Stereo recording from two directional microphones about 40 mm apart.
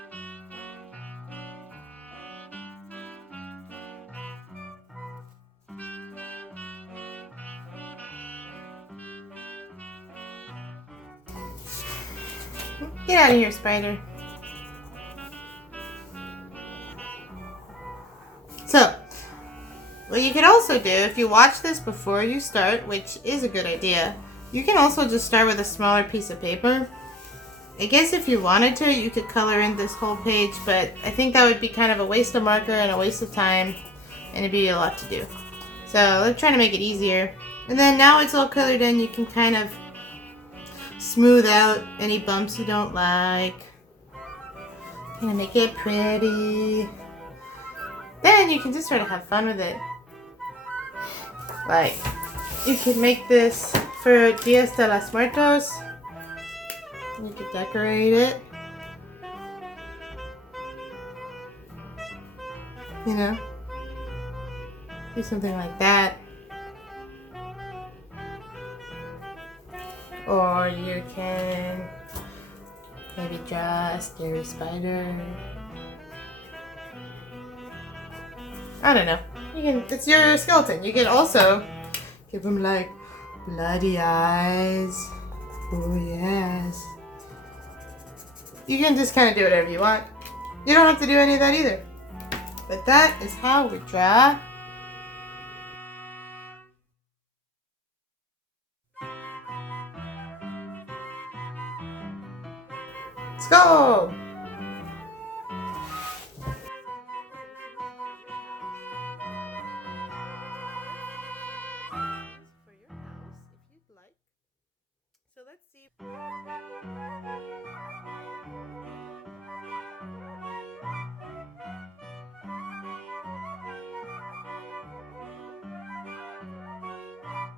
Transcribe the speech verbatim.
Get out of here, spider. So, what you could also do, if you watch this before you start, which is a good idea, you can also just start with a smaller piece of paper. I guess if you wanted to, you could color in this whole page, but I think that would be kind of a waste of marker and a waste of time, and it'd be a lot to do. So, let's try to make it easier. And then now it's all colored in, you can kind of smooth out any bumps you don't like. Kind of make it pretty. Then you can just sort of have fun with it. Like, you could make this for Dias de los Muertos. You could decorate it. You know? Do something like that. Or you can maybe draw a scary spider. I don't know. You can. It's your skeleton. You can also give him like bloody eyes. Oh yes. You can just kind of do whatever you want. You don't have to do any of that either. But that is how we draw Skull! For your house, if you'd like. So let's see.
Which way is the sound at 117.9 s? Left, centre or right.
Centre.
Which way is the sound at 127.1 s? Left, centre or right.
Centre.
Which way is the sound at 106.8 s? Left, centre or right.
Left.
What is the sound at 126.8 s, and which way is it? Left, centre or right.
Flute, left.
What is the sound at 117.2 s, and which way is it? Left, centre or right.
Music, left.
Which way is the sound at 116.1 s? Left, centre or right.
Centre.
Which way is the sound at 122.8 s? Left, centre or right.
Left.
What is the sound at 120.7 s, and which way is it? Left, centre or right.
Music, centre.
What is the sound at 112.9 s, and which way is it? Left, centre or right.
Music, centre.